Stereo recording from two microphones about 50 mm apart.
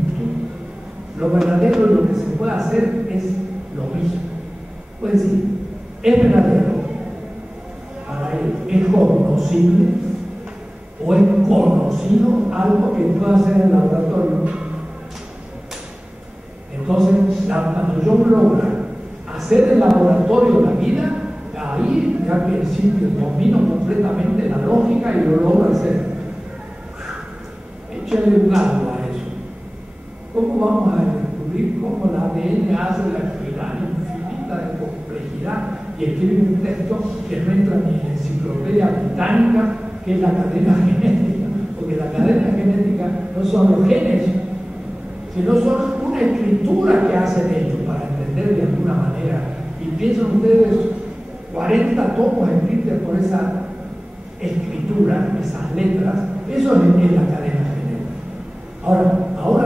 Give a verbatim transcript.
Lo verdadero, lo que se puede hacer es lo mismo. Puede decir, ¿es verdadero para él? ¿Es conocible? ¿O es conocido algo que puede hacer en el laboratorio? Entonces, la, cuando yo logro hacer el laboratorio la vida, ahí ya que el sitio domino completamente la lógica y lo logro hacer. Échale un lado a eso. ¿Cómo vamos a descubrir cómo el A D N hace la actividad infinita de complejidad y escribe un texto que no entra ni en la enciclopedia británica, que es la cadena genética? Porque la cadena genética no son los genes, sino son una escritura que hacen ellos para entender de alguna manera. Y piensan ustedes, cuarenta tomos escritos por esa escritura, esas letras, eso es, es la cadena genética. Ahora, ahora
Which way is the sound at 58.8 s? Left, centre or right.
Centre.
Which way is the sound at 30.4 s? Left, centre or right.
Centre.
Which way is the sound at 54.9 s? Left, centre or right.
Centre.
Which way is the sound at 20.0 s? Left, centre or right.
Centre.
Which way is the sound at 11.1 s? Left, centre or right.
Centre.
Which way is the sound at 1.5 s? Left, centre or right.
Centre.